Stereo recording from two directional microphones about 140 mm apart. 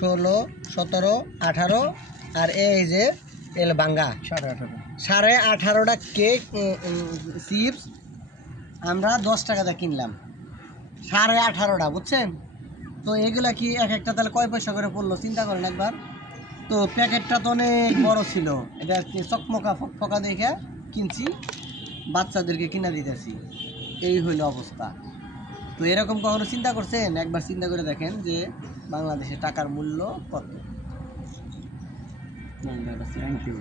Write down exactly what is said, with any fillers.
ষোলো সতেরো আঠারো আর এই যে এল বাঙ্গা সাড়ে আঠারো সাড়ে আঠারোটা কেক চিপস আমরা দশ টাকাতে কিনলাম, সাড়ে আঠারোটা, বুঝছেন? তো এগুলা কি এক একটা তাহলে কয় পয়সা করে পড়লো চিন্তা করেন একবার। তো প্যাকেটটা তো অনেক বড় ছিল, এটা চকমকা ফকফকা দেখে কিনছি, বাচ্চাদেরকে কিনা দিতেছি, এই হইল অবস্থা। তো এরকম কখনো চিন্তা করছেন? একবার চিন্তা করে দেখেন যে বাংলাদেশে টাকার মূল্য কত। Thank you.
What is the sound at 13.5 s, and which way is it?
Speech, 15° left (ahead or behind).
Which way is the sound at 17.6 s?
20° left (ahead or behind).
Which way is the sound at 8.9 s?
15° left (ahead or behind).